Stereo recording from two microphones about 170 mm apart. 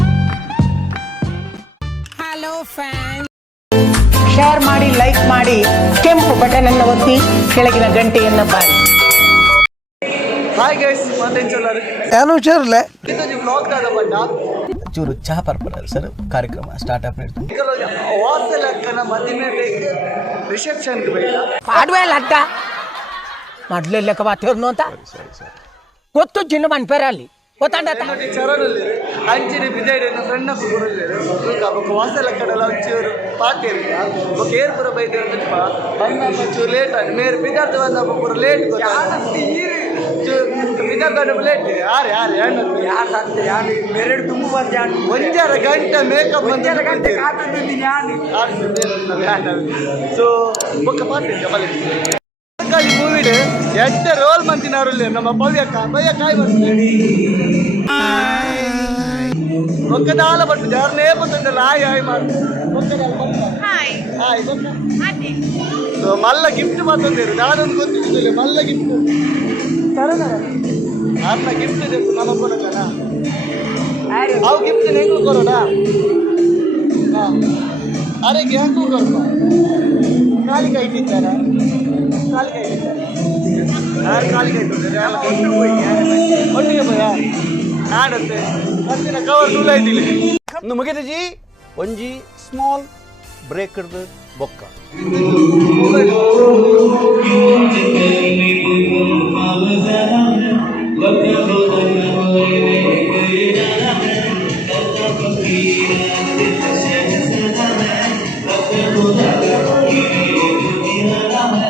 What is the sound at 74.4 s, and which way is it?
A man's voice, 20° right (ahead or behind).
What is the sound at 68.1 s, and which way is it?
Speech, 40° right (ahead or behind).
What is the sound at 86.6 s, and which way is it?
Speech, 10° left (ahead or behind).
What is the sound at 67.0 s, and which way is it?
A man's voice, 10° right (ahead or behind).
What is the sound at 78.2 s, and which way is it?
Speech, 35° right (ahead or behind).